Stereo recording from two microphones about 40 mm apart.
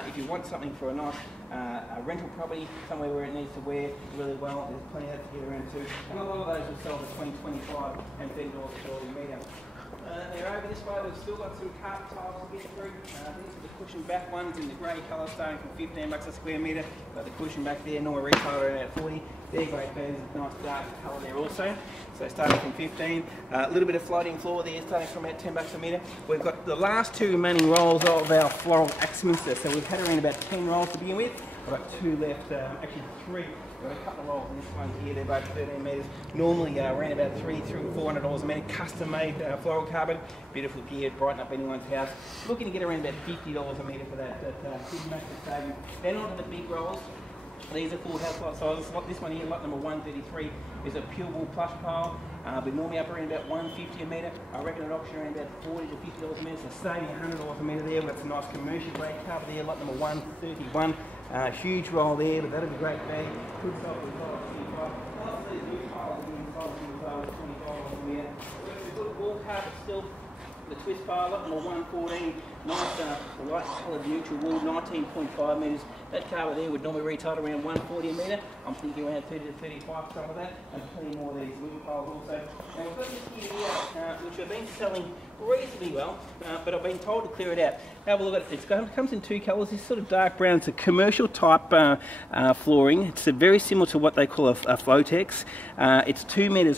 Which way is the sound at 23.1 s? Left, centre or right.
Centre.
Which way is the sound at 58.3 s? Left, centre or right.
Left.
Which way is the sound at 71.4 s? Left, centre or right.
Centre.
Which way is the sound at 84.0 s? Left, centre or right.
Centre.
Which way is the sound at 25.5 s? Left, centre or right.
Centre.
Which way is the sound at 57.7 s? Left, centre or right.
Left.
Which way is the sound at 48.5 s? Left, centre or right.
Centre.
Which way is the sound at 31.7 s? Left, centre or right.
Left.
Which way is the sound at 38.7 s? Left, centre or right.
Centre.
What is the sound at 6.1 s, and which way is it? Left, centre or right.
Speech, left.